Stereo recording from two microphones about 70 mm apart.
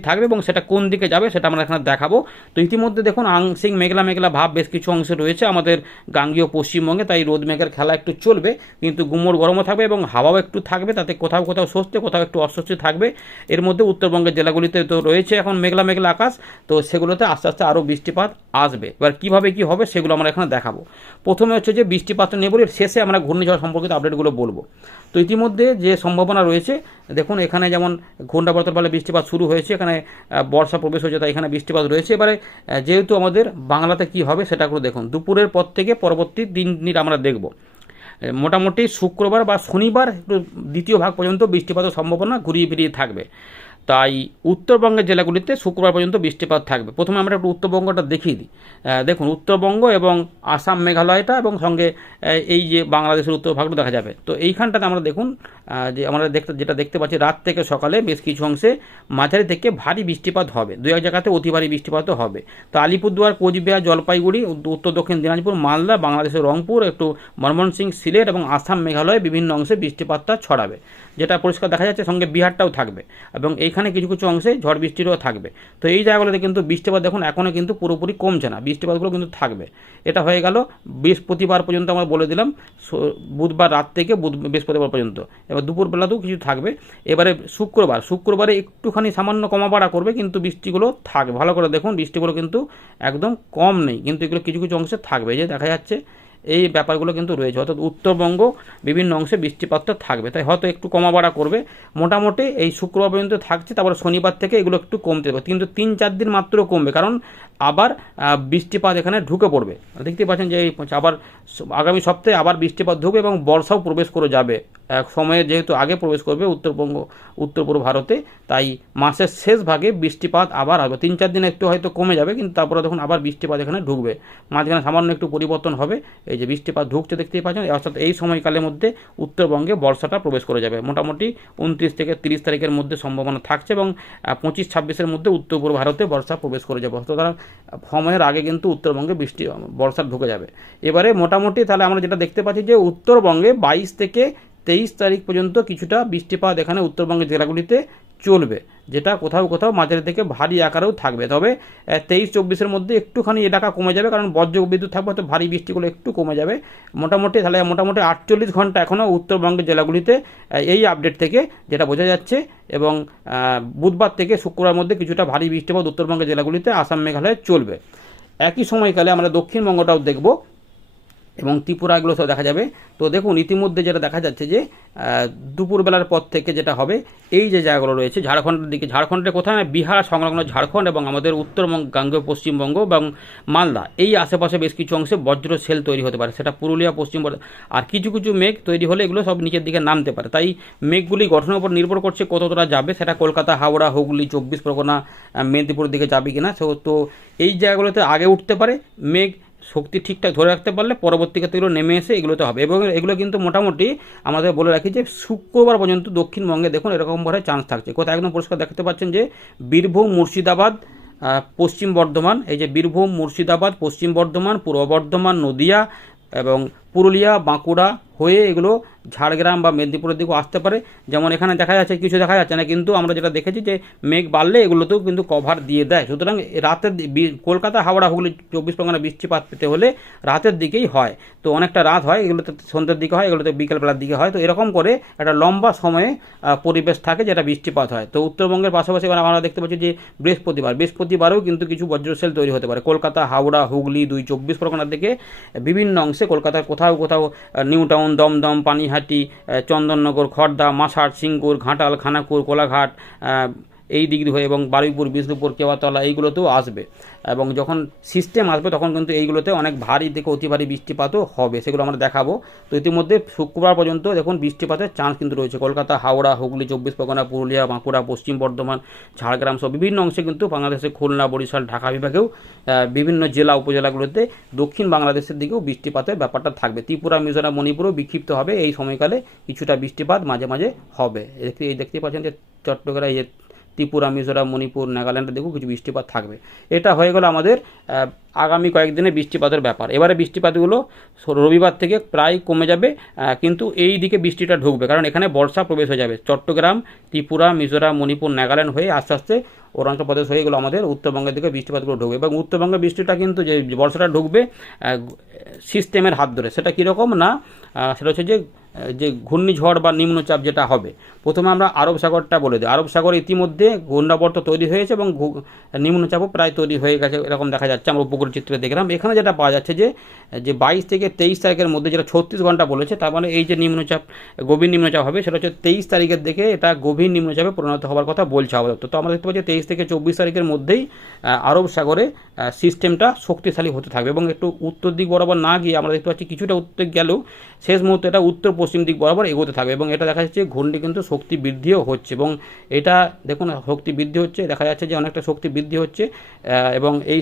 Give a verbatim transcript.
থাকবে এবং সেটা কোন দিকে যাবে সেটা আমরা এখানে দেখাবো। তো ইতিমধ্যে দেখুন আংশিক মেঘলা মেঘলা ভাব বেশ কিছু অংশে রয়েছে আমাদের গাঙ্গেয় পশ্চিমবঙ্গে, তাই রোদ মেঘের খেলা একটু চলবে, কিন্তু গুমোট গরমও থাকবে এবং হাওয়াও একটু থাকবে, তাতে কোথাও কোথাও স্বস্তি কোথাও একটু অস্বস্তি থাকবে। এর মধ্যে উত্তরবঙ্গের জেলাগুলিতে তো রয়েছে এখন মেঘলা মেঘলা আকাশ, তো সেগুলোতে আস্তে আস্তে আরও বৃষ্টিপাত আসবে। এবার কীভাবে কী হবে সেগুলো আমরা এখানে দেখাবো। প্রথমে হচ্ছে যে বৃষ্টিপাতটা নেব, এর শেষে আমরা ঘূর্ণিঝড় সম্পর্কিত আপডেটগুলো বলবো। তো ইতিমধ্যে যে সম্ভাবনা রয়েছে দেখুন এখানে যেমন ঘূর্ণাবর্তের ফলে বৃষ্টিপাত শুরু হয়েছে, এখানে বর্ষা প্রবেশ হয়েছে, তাই এখানে বৃষ্টিপাত রয়েছে। এবারে যেহেতু আমাদের বাংলাতে কি হবে সেটা করে দেখুন দুপুরের পর থেকে পরবর্তী দিন আমরা দেখব। মোটামুটি শুক্রবার বা শনিবার একটু দ্বিতীয় ভাগ পর্যন্ত বৃষ্টিপাতের সম্ভাবনা ঘুরিয়ে ফিরিয়ে থাকবে, তাই উত্তরবঙ্গের জেলাগুলিতে শুক্রবার পর্যন্ত বৃষ্টিপাত থাকবে। প্রথমে আমরা একটু উত্তরবঙ্গটা দেখিয়ে দিই। দেখুন উত্তরবঙ্গ এবং আসাম মেঘালয়টা এবং সঙ্গে এই যে বাংলাদেশের উত্তর ভাগটা দেখা যাবে। তো এইখানটাতে আমরা দেখুন যে আমরা দেখতে যেটা দেখতে পাচ্ছি রাত থেকে সকালে বেশ কিছু অংশে মাঝারি থেকে ভারী বৃষ্টিপাত হবে, দু এক জায়গাতে অতি ভারী বৃষ্টিপাতও হবে। তো আলিপুরদুয়ার, কোচবিহার, জলপাইগুড়ি, উত্তর দক্ষিণ দিনাজপুর, মালদা, বাংলাদেশের রংপুর, একটু ময়মনসিংহ, সিলেট এবং আসাম মেঘালয় বিভিন্ন অংশে বৃষ্টিপাতটা ছড়াবে, যেটা পরিষ্কার দেখা যাচ্ছে। সঙ্গে বিহারটাও থাকবে এবং এইখানে কিছু কিছু অংশে ঝড় বৃষ্টিরও থাকবে। তো এই জায়গাগুলোতে কিন্তু বৃষ্টিপাত দেখুন এখনও কিন্তু পুরোপুরি কমছে না, বৃষ্টিপাতগুলো কিন্তু থাকবে। এটা হয়ে গেল বৃহস্পতিবার পর্যন্ত আমরা বলে দিলাম, বুধবার রাত থেকে বৃহস্পতিবার পর্যন্ত, এবার দুপুরবেলাতেও কিছু থাকবে। এবারে শুক্রবার শুক্রবারে একটুখানি সামান্য কমা বাড়া করবে, কিন্তু বৃষ্টিগুলো থাকবে। ভালো করে দেখুন বৃষ্টিগুলো কিন্তু একদম কম নেই, কিন্তু এগুলো কিছু কিছু অংশে থাকবে, যে দেখা যাচ্ছে এই ব্যাপারগুলো কিন্তু রয়েছে। অর্থাৎ উত্তরবঙ্গ বিভিন্ন অংশে বৃষ্টিপাতটা থাকবে, তাই হয়তো একটু কমা বাড়া করবে। মোটামুটি এই শুক্রবার পর্যন্ত থাকছে, তারপরে শনিবার থেকে এগুলো একটু কমতে হবে, কিন্তু তিন চার দিন মাত্র কমবে, কারণ আবার বৃষ্টিপাত এখানে ঢুকে পড়বে। দেখতে পাচ্ছেন যে আবার আগামী সপ্তাহে আবার বৃষ্টিপাত ঢুকবে এবং বর্ষাও প্রবেশ করে যাবে এক সময়ে, যেহেতু আগে প্রবেশ করবে উত্তরবঙ্গ উত্তর পূর্ব ভারতে, তাই মাসের শেষ ভাগে বৃষ্টিপাত আবার আসবে। তিন চার দিন একটু হয়তো কমে যাবে, কিন্তু তারপরে দেখুন আবার বৃষ্টিপাত এখানে ঢুকবে, মাঝখানে সামান্য একটু পরিবর্তন হবে। এই যে বৃষ্টিপাত ঢুকছে দেখতেই পাচ্ছেন, অর্থাৎ এই সময়কালের মধ্যে উত্তরবঙ্গে বর্ষাটা প্রবেশ করে যাবে। মোটামুটি উনত্রিশ থেকে তিরিশ তারিখের মধ্যে সম্ভাবনা থাকছে এবং পঁচিশ ছাব্বিশের মধ্যে উত্তর পূর্ব ভারতে বর্ষা প্রবেশ করে যাবে। সুতরাং সময়ের আগে কিন্তু উত্তরবঙ্গে বৃষ্টি বর্ষা ঢুকে যাবে। এবারে মোটামুটি তাহলে আমরা যেটা দেখতে পাচ্ছি যে উত্তরবঙ্গে বাইশ থেকে তেইশ তারিখ পর্যন্ত কিছুটা বৃষ্টিপাত এখানে উত্তরবঙ্গের জেলাগুলিতে চলবে, যেটা কোথাও কোথাও মাঝারি থেকে ভারী আকারেও থাকবে। তবে তেইশ চব্বিশের মধ্যে একটুখানি এলাকা কমে যাবে, কারণ বজ্র বিদ্যুৎ থাকবে, তো ভারী বৃষ্টিগুলো একটু কমে যাবে। মোটামুটি তাহলে মোটামুটি আটচল্লিশ ঘন্টা এখনও উত্তরবঙ্গের জেলাগুলিতে এই আপডেট থেকে যেটা বোঝা যাচ্ছে। এবং বুধবার থেকে শুক্রবার মধ্যে কিছুটা ভারী বৃষ্টিপাত উত্তরবঙ্গের জেলাগুলিতে আসাম মেঘালয়ে চলবে। একই সময়কালে আমরা দক্ষিণবঙ্গটাও দেখব এবং ত্রিপুরা এগুলো সব দেখা যাবে। তো দেখুন ইতিমধ্যে যেটা দেখা যাচ্ছে যে দুপুরবেলার পর থেকে যেটা হবে এই যে জায়গাগুলো রয়েছে ঝাড়খণ্ডের দিকে, ঝাড়খণ্ডের কোথায় না বিহার সংলগ্ন ঝাড়খণ্ড এবং আমাদের উত্তরবঙ্গ পশ্চিমবঙ্গ এবং মালদা এই আশেপাশে বেশ কিছু অংশে বজ্র সেল তৈরি হতে পারে, সেটা পুরুলিয়া পশ্চিমবঙ্গ। আর কিছু কিছু মেঘ তৈরি হলে এগুলো সব নিচের দিকে নামতে পারে। তাই মেঘগুলি গঠনের উপর নির্ভর করছে কতটা যাবে, সেটা কলকাতা, হাওড়া, হুগলি, চব্বিশ পরগনা, মেদিনীপুরের দিকে যাবে কিনা। তো এই জায়গাগুলোতে আগে উঠতে পারে মেঘ, শক্তি ঠিকঠাক ধরে রাখতে পারলে পরবর্তীকালে এগুলো নেমে এসে এগুলোতে হবে। এবং এগুলো কিন্তু মোটামুটি আমাদের বলে রাখি যে শুক্রবার পর্যন্ত দক্ষিণবঙ্গে দেখুন এরকমভাবে চান্স থাকছে। কোথায় একদম পরিষ্কার দেখতে পাচ্ছেন যে বীরভূম, মুর্শিদাবাদ, পশ্চিম বর্ধমান, এই যে বীরভূম, মুর্শিদাবাদ, পশ্চিম বর্ধমান, পূর্ব বর্ধমান, নদিয়া এবং পুরুলিয়া, বাঁকুড়া হয়ে এগুলো ঝাড়গ্রাম বা মেদিনীপুরের দিকেও আসতে পারে। যেমন এখানে দেখা যাচ্ছে কিছু দেখা যাচ্ছে না, কিন্তু আমরা যেটা দেখেছি যে মেঘ বাড়লে এগুলোতেও কিন্তু কভার দিয়ে দেয়। সুতরাং রাতের কলকাতা, হাওড়া, হুগলি, চব্বিশ পরগনা বৃষ্টিপাত পেতে হলে রাতের দিকেই হয়। তো অনেকটা রাত হয়, এগুলোতে সন্ধ্যের দিকে হয়, এগুলোতে বিকেলবেলার দিকে হয়। তো এরকম করে একটা লম্বা সময়ে পরিবেশ থাকে যেটা বৃষ্টিপাত হয়। তো উত্তরবঙ্গের পাশাপাশি আমরা দেখতে পাচ্ছি যে বৃহস্পতিবার বৃহস্পতিবারেও কিন্তু কিছু বজ্রসেল তৈরি হতে পারে। কলকাতা, হাওড়া, হুগলি, দুই চব্বিশ পরগনার দিকে বিভিন্ন অংশে, কলকাতার কোথাও কোথাও নিউ টাউন, দমদম, পানিহাটি, চন্দননগর, খড়দা, মাসাট, সিঙ্গুর, ঘাটাল, খানাকুর, কোলাঘাট এই দিক হয়ে এবং বারুইপুর, বিষ্ণুপুর, কেওয়াতলা এইগুলোতেও আসবে। এবং যখন সিস্টেম আসবে তখন কিন্তু এইগুলোতে অনেক ভারী থেকে অতি ভারী বৃষ্টিপাতও হবে, সেগুলো আমরা দেখাবো। তো ইতিমধ্যে শুক্রবার পর্যন্ত দেখুন বৃষ্টিপাতের চান্স কিন্তু রয়েছে। কলকাতা, হাওড়া, হুগলি, চব্বিশ পরগনা, পুরুলিয়া, বাঁকুড়া, পশ্চিম বর্ধমান, ঝাড়গ্রাম সব বিভিন্ন অংশে কিন্তু বাংলাদেশের খুলনা, বরিশাল, ঢাকা বিভাগেও বিভিন্ন জেলা উপজেলাগুলোতে দক্ষিণ বাংলাদেশের দিকেও বৃষ্টিপাতের ব্যাপারটা থাকবে। ত্রিপুরা, মিজোরাম, মণিপুরও বিক্ষিপ্ত হবে এই সময়কালে, কিছুটা বৃষ্টিপাত মাঝে মাঝে হবে। এই দেখতে পাচ্ছেন যে চট্টগ্রাম, এই ত্রিপুরা, মিজোরাম, মণিপুর, নাগাল্যান্ডের দিকেও কিছু বৃষ্টিপাত থাকবে। এটা হয়ে গেল আমাদের আগামী কয়েকদিনে বৃষ্টিপাতের ব্যাপার। এবারে বৃষ্টিপাতগুলো রবিবার থেকে প্রায় কমে যাবে, কিন্তু এই দিকে বৃষ্টিটা ঢুকবে, কারণ এখানে বর্ষা প্রবেশ হয়ে যাবে। চট্টগ্রাম, ত্রিপুরা, মিজোরাম, মণিপুর, নাগাল্যান্ড হয়ে আস্তে আস্তে অরুণাচল প্রদেশ হয়ে গেলো আমাদের উত্তরবঙ্গের দিকে বৃষ্টিপাতগুলো ঢুকবে। এবং উত্তরবঙ্গের বৃষ্টিটা কিন্তু যে বর্ষাটা ঢুকবে সিস্টেমের হাত ধরে, সেটা কীরকম না, সেটা হচ্ছে যে যে ঘূর্ণিঝড় বা নিম্নচাপ যেটা হবে। প্রথমে আমরা আরব সাগরটা বলে দিই। আরব সাগর ইতিমধ্যে ঘূর্ণাবর্ত তৈরি হয়েছে এবং নিম্নচাপও প্রায় তৈরি হয়ে গেছে, এরকম দেখা যাচ্ছে। আমরা উপগ্রহ চিত্রে দেখলাম। এখানে যেটা পাওয়া যাচ্ছে যে যে বাইশ থেকে তেইশ তারিখের মধ্যে যেটা ছত্রিশ ঘন্টা বলেছে, তার মানে এই যে নিম্নচাপ গভীর নিম্নচাপ হবে সেটা হচ্ছে তেইশ তারিখের দিকে এটা গভীর নিম্নচাপে পরিণত হওয়ার কথা বলছে আপাতত। তো আমরা দেখতে পাচ্ছি তেইশ থেকে চব্বিশ তারিখের মধ্যেই আরব সাগরে সিস্টেমটা শক্তিশালী হতে থাকবে এবং একটু উত্তর দিক বরাবর না গিয়ে আমরা দেখতে পাচ্ছি কিছুটা উত্তর গেলেও শেষ মুহূর্তে এটা উত্তর পশ্চিম দিক বরাবর এগোতে থাকবে। এবং এটা দেখা যাচ্ছে ঘূর্ণি কিন্তু শক্তি বৃদ্ধিও হচ্ছে এবং এটা দেখুন শক্তি বৃদ্ধি হচ্ছে, দেখা যাচ্ছে যে অনেকটা শক্তি বৃদ্ধি হচ্ছে এবং এই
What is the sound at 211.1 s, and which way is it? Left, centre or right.
Speech, left.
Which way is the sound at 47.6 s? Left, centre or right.
Left.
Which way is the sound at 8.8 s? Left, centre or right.
Left.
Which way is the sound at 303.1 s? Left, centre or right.
Left.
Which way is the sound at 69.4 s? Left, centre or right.
Left.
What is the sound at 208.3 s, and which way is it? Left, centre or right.
Speech, left.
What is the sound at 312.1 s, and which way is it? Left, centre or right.
Speech, left.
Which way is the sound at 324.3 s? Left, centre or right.
Left.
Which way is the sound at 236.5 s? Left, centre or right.
Left.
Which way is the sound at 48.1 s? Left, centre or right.
Left.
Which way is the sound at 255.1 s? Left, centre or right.
Left.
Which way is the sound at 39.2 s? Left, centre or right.
Left.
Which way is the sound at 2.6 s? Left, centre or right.
Left.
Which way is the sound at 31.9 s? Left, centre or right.
Left.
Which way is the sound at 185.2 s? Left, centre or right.
Left.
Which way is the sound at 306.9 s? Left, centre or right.
Left.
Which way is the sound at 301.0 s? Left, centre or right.
Left.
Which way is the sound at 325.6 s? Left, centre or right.
Left.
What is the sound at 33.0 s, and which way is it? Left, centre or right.
Speech, left.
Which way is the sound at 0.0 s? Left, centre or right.
Left.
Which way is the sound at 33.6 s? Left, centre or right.
Left.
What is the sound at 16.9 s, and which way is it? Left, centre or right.
Speech, left.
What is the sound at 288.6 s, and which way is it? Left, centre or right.
Speech, left.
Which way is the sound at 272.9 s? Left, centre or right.
Left.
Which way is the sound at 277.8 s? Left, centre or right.
Left.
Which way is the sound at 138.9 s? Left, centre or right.
Left.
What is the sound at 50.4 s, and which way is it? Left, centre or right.
Speech, left.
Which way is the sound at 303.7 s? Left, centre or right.
Left.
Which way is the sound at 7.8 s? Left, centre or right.
Left.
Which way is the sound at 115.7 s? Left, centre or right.
Left.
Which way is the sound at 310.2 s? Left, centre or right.
Left.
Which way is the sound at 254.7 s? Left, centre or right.
Left.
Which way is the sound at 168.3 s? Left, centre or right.
Left.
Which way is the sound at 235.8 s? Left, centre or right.
Left.